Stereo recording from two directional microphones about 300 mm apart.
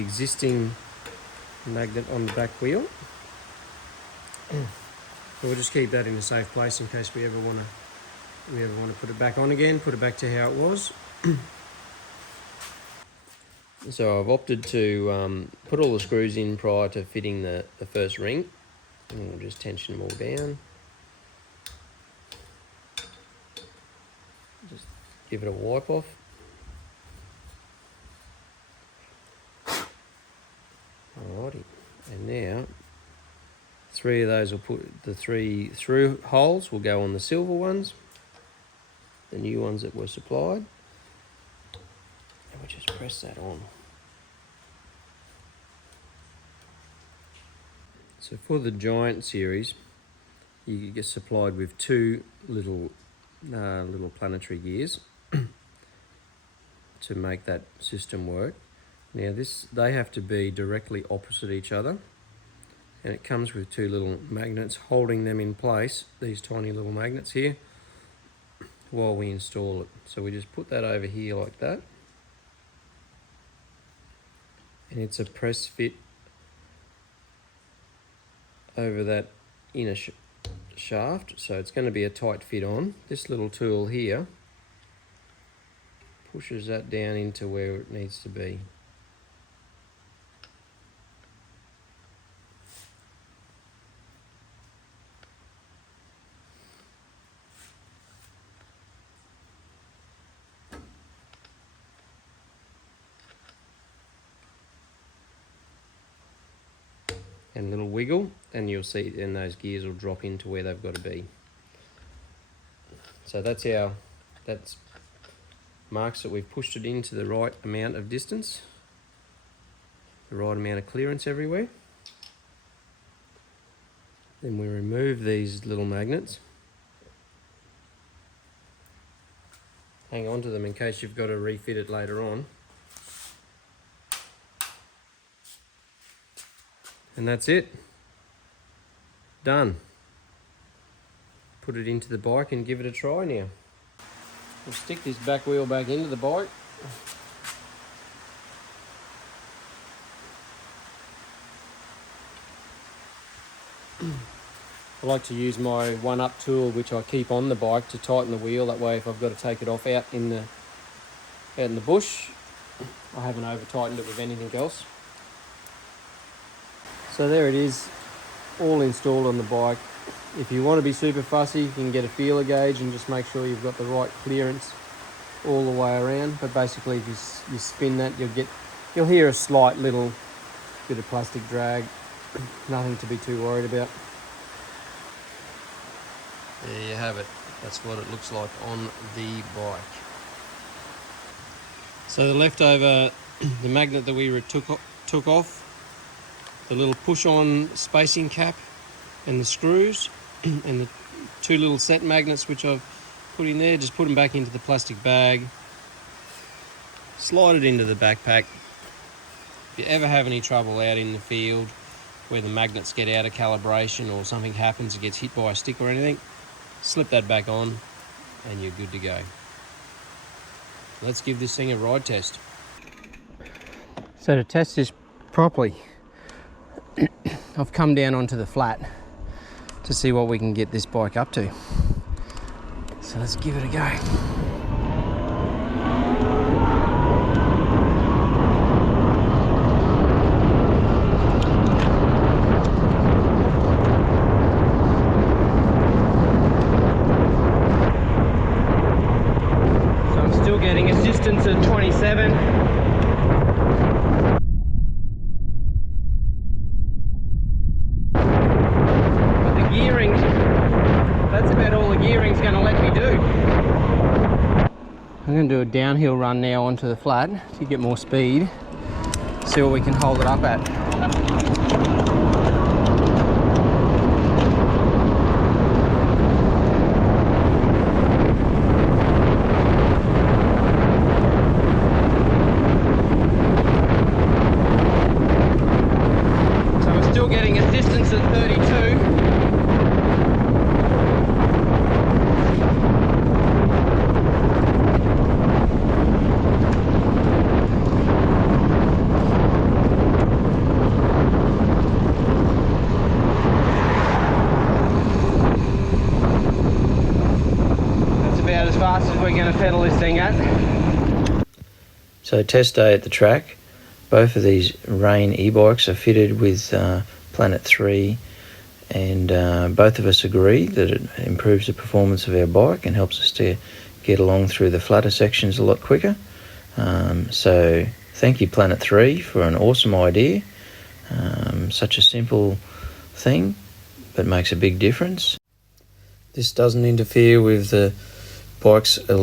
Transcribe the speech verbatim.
existing magnet on the back wheel. So we'll just keep that in a safe place in case we ever want to we ever want to put it back on again, put it back to how it was. So I've opted to um, put all the screws in prior to fitting the, the first ring, and we'll just tension them all down. Just give it a wipe off. Alrighty, and now three of those will put the three through holes will go on the silver ones, the new ones that were supplied, and we'll just press that on. So for the Giant series, you get supplied with two little uh, little planetary gears to make that system work. Now this, they have to be directly opposite each other, and it comes with two little magnets holding them in place, these tiny little magnets here, while we install it. So we just put that over here like that, and it's a press fit over that inner sh shaft, so it's going to be a tight fit on. This little tool here pushes that down into where it needs to be. And a little wiggle, and you'll see then those gears will drop into where they've got to be. So that's our, that's marks that we've pushed it into the right amount of distance, the right amount of clearance everywhere. Then we remove these little magnets, hang on to them in case you've got to refit it later on. And that's it. Done. Put it into the bike and give it a try now. We'll stick this back wheel back into the bike. I like to use my one-up tool, which I keep on the bike, to tighten the wheel. That way if I've got to take it off out in the out in the bush, I haven't over-tightened it with anything else. So there it is, all installed on the bike. If you want to be super fussy, you can get a feeler gauge and just make sure you've got the right clearance all the way around. But basically, if you, you spin that, you'll get, you'll hear a slight little bit of plastic drag. Nothing to be too worried about. There you have it. That's what it looks like on the bike. So the leftover, the magnet that we took, took off, the little push-on spacing cap and the screws and the two little set magnets which I've put in there, just put them back into the plastic bag, slide it into the backpack. If you ever have any trouble out in the field where the magnets get out of calibration or something happens, it gets hit by a stick or anything, slip that back on and you're good to go. Let's give this thing a ride test. So to test this properly, I've come down onto the flat to see what we can get this bike up to. So let's give it a go. Getting a distance of twenty-seven. But the gearing, that's about all the gearing's going to let me do. I'm going to do a downhill run now onto the flat to get more speed, see what we can hold it up at. Getting a distance of thirty-two. That's about as fast as we're going to pedal this thing at. So test day at the track. Both of these Rain e-bikes are fitted with uh, Planet three, and uh, both of us agree that it improves the performance of our bike and helps us to get along through the flatter sections a lot quicker. Um, so thank you Planet three for an awesome idea. Um, such a simple thing, but makes a big difference. This doesn't interfere with the bike's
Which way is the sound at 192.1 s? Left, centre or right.
Right.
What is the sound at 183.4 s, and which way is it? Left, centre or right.
Speech, centre.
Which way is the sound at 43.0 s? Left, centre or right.
Left.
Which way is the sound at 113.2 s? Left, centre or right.
Left.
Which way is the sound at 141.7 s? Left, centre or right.
Left.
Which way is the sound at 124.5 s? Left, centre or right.
Left.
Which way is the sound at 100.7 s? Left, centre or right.
Centre.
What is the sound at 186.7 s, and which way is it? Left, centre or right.
Speech, centre.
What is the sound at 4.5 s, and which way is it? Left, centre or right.
Speech, left.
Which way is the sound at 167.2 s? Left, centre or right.
Centre.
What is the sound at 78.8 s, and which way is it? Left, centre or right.
Speech, left.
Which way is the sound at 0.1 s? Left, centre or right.
Left.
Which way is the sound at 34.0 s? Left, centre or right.
Left.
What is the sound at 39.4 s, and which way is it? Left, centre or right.
Speech, left.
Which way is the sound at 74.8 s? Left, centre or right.
Left.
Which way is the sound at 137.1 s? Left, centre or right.
Left.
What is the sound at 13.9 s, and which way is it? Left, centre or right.
Speech, left.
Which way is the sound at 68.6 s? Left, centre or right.
Left.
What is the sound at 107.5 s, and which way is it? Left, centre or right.
Speech, left.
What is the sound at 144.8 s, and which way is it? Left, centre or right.
Speech, centre.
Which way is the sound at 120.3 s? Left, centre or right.
Left.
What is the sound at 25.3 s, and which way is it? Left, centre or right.
Speech, left.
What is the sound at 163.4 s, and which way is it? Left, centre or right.
Speech, centre.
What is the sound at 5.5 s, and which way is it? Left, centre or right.
Speech, left.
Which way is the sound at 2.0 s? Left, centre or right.
Left.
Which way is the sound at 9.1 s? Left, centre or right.
Left.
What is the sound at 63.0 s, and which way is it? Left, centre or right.
Speech, left.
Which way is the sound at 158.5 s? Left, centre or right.
Centre.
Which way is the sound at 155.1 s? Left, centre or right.
Left.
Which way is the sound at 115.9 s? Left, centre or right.
Left.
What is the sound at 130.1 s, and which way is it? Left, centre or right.
Speech, left.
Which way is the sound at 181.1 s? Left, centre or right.
Centre.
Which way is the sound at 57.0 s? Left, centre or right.
Left.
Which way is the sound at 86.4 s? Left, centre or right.
Left.